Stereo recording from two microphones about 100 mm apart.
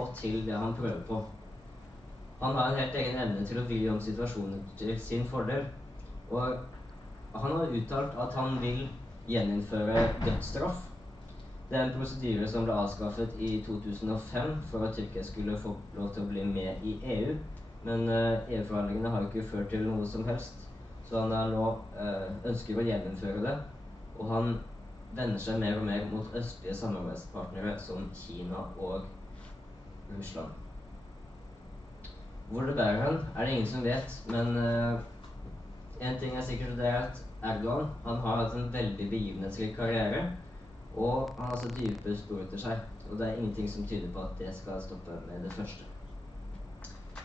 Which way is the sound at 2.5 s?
15° left (ahead or behind).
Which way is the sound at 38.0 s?
20° left (ahead or behind).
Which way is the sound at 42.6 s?
15° left (ahead or behind).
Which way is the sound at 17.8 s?
25° left (ahead or behind).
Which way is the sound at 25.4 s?
15° left (ahead or behind).